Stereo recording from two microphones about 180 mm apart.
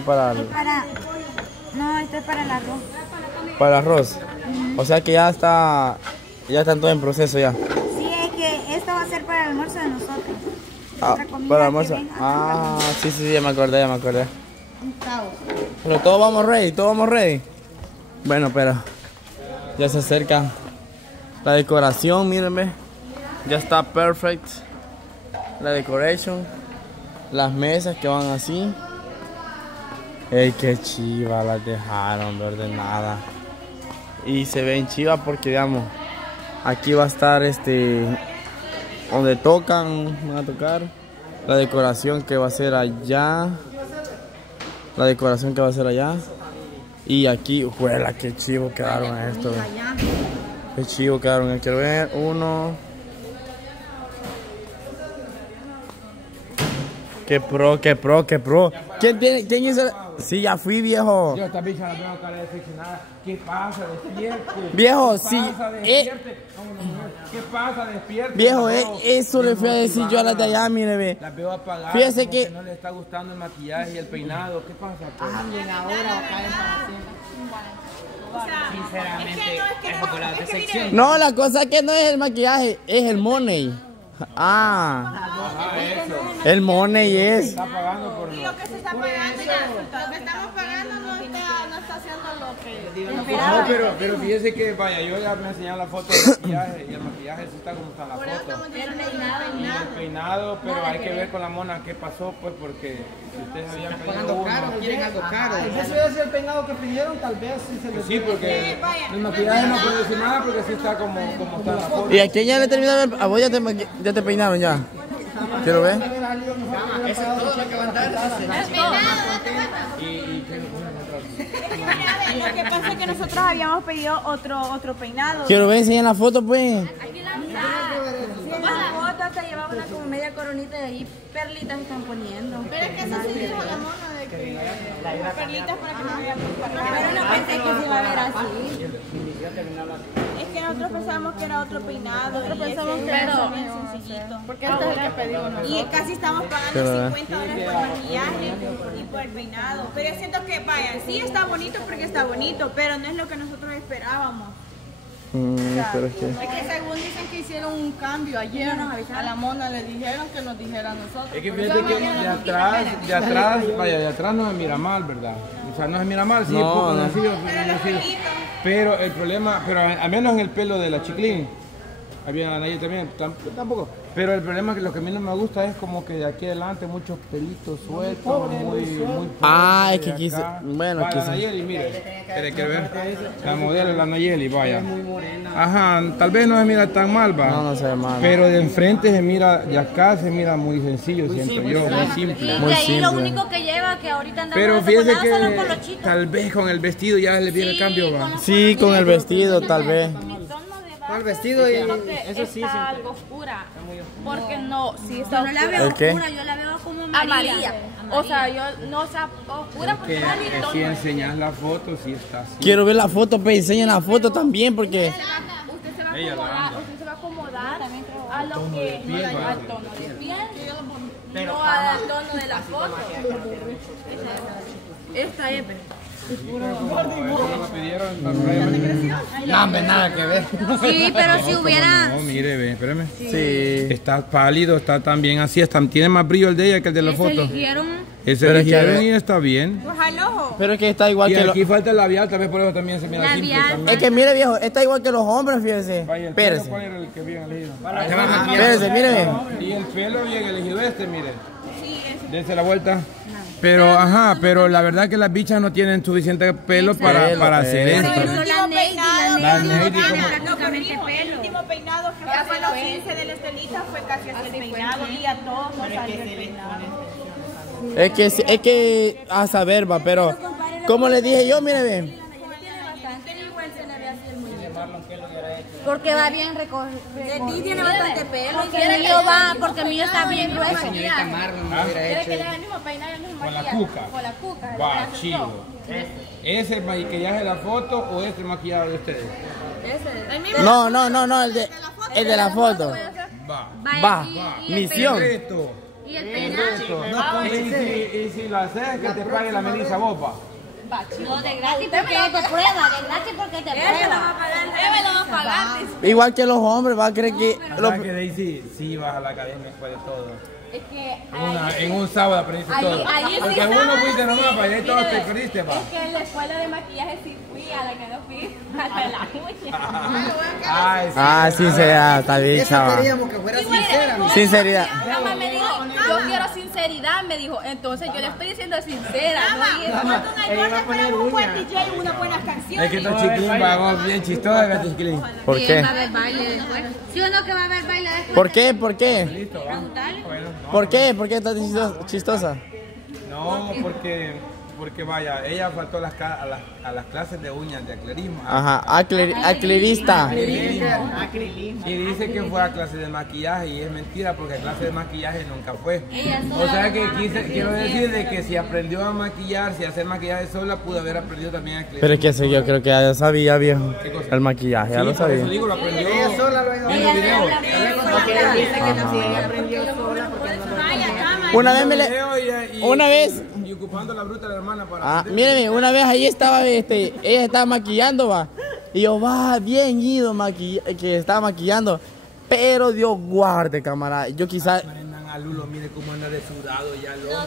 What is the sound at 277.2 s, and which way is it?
A woman's voice, 80° left.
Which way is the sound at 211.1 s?
65° left (ahead or behind).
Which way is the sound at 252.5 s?
45° left (ahead or behind).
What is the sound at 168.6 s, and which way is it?
Speech, 45° left (ahead or behind).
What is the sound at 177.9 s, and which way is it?
Speech, 20° left (ahead or behind).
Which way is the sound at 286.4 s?
35° left (ahead or behind).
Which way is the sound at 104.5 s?
90° left.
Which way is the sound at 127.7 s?
10° left (ahead or behind).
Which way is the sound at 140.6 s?
30° left (ahead or behind).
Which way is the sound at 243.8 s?
20° left (ahead or behind).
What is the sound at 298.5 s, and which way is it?
A man's voice, 15° left (ahead or behind).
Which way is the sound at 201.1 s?
70° left (ahead or behind).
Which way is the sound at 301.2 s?
35° right (ahead or behind).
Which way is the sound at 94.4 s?
40° right (ahead or behind).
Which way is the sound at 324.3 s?
15° left (ahead or behind).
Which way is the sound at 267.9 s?
15° left (ahead or behind).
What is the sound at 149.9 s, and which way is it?
A woman's voice, 60° left (ahead or behind).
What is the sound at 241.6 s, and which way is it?
A man's voice, 65° left (ahead or behind).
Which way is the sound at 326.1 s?
Centre (ahead or behind).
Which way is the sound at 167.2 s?
55° left (ahead or behind).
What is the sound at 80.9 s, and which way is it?
A man's voice, 20° left (ahead or behind).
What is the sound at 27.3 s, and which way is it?
Speech, 25° left (ahead or behind).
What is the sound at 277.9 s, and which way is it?
A woman's voice, 55° left (ahead or behind).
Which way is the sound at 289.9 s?
85° left.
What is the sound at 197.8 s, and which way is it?
Speech, 90° left.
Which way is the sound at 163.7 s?
20° left (ahead or behind).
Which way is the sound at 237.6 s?
55° right (ahead or behind).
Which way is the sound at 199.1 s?
25° left (ahead or behind).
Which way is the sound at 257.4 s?
90° left.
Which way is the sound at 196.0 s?
90° left.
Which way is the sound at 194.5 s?
90° left.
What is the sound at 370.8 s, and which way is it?
Chatter, 75° left (ahead or behind).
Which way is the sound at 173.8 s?
10° left (ahead or behind).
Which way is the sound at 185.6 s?
90° left.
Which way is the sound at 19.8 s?
40° left (ahead or behind).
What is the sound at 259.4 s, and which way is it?
A man's voice, 80° left.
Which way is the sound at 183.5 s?
55° left (ahead or behind).